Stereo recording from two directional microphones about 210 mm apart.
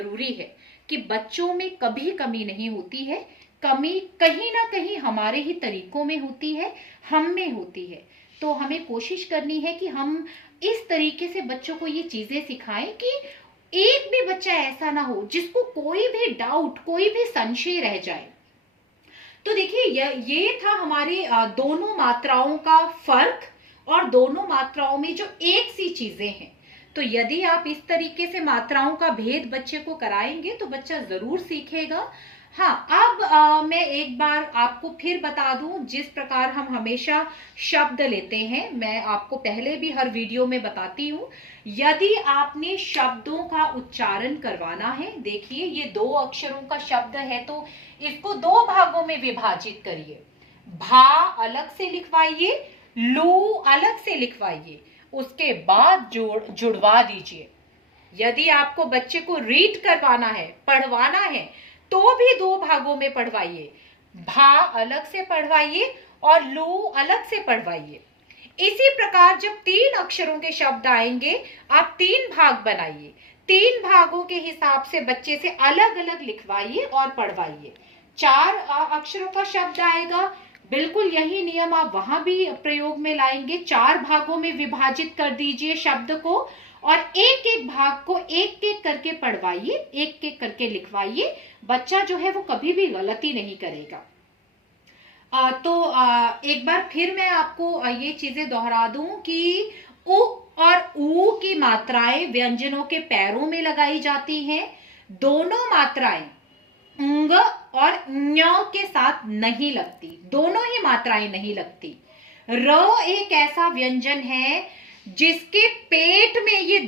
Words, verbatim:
जरूरी है कि बच्चों में कभी कमी नहीं होती है, कमी कहीं ना कहीं हमारे ही तरीकों में होती है, हम में होती है। तो हमें कोशिश करनी है कि हम इस तरीके से बच्चों को ये चीजें सिखाएं कि एक भी बच्चा ऐसा ना हो जिसको कोई भी डाउट, कोई भी संशय रह जाए। तो देखिए ये था हमारे दोनों मात्राओं का फर्क और दोनों मात्राओं में जो एक सी चीजें हैं। तो यदि आप इस तरीके से मात्राओं का भेद बच्चे को कराएंगे तो बच्चा जरूर सीखेगा। हाँ, अब आ, मैं एक बार आपको फिर बता दूं, जिस प्रकार हम हमेशा शब्द लेते हैं, मैं आपको पहले भी हर वीडियो में बताती हूं, यदि आपने शब्दों का उच्चारण करवाना है, देखिए ये दो अक्षरों का शब्द है तो इसको दो भागों में विभाजित करिए। भा अलग से लिखवाइए, लू अलग से लिखवाइए, उसके बाद जोड़ जुड़वा दीजिए। यदि आपको बच्चे को रीड करवाना है, पढ़वाना है, तो भी दो भागों में पढ़वाइए, भा अलग से पढ़वाइए और लू अलग से पढ़वाइए। इसी प्रकार जब तीन अक्षरों के शब्द आएंगे आप तीन भाग बनाइए, तीन भागों के हिसाब से बच्चे से अलग अलग लिखवाइए और पढ़वाइए। चार अक्षरों का शब्द आएगा, बिल्कुल यही नियम आप वहां भी प्रयोग में लाएंगे। चार भागों में विभाजित कर दीजिए शब्द को और एक एक भाग को एक एक करके पढ़वाइए, एक एक करके लिखवाइए। बच्चा जो है वो कभी भी गलती नहीं करेगा। आ, तो आ, एक बार फिर मैं आपको ये चीजें दोहरा दूं कि उ और ऊ की मात्राएं व्यंजनों के पैरों में लगाई जाती हैं। दोनों मात्राएं ंग और ञ के साथ नहीं लगती, दोनों ही मात्राएं नहीं लगती। र एक ऐसा व्यंजन है जिसके पेट में ये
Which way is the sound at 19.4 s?
40° right (ahead or behind).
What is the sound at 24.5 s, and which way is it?
Speech, 40° right (ahead or behind).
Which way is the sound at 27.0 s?
45° right (ahead or behind).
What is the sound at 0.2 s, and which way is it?
A woman's voice, 50° right (ahead or behind).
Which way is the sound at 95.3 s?
30° right (ahead or behind).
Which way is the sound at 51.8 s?
30° right (ahead or behind).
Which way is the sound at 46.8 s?
10° right (ahead or behind).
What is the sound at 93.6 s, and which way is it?
A child's voice, 35° right (ahead or behind).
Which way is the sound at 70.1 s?
45° right (ahead or behind).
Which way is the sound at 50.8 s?
15° right (ahead or behind).